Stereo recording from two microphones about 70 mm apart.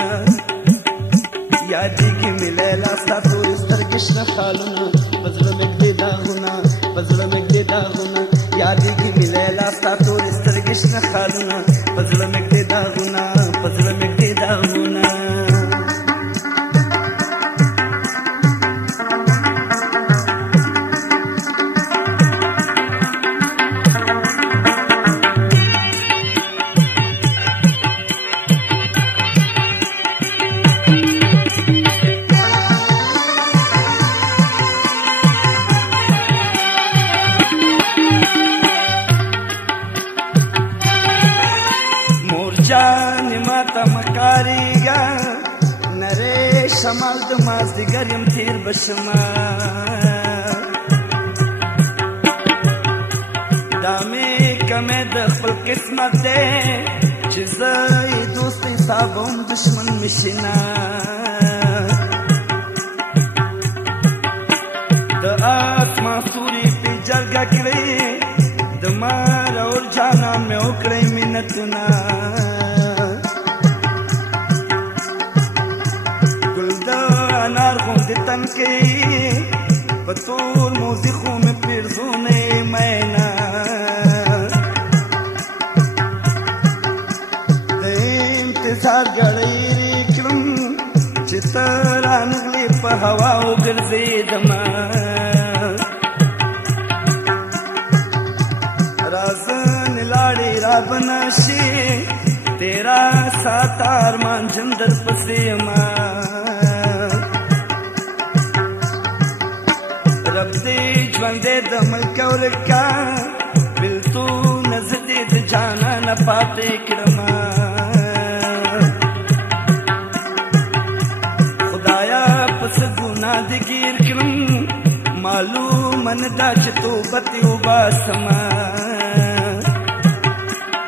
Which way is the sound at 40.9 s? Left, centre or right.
Left.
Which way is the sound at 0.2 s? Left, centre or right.
Left.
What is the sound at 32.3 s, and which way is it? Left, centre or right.
Music, left.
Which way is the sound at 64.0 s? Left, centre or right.
Left.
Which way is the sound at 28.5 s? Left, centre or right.
Left.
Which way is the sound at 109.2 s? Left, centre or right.
Left.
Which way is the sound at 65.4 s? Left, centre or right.
Left.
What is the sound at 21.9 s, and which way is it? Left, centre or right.
Music, left.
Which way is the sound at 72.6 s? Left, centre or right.
Left.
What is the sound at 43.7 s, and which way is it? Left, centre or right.
Music, left.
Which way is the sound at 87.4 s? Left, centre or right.
Left.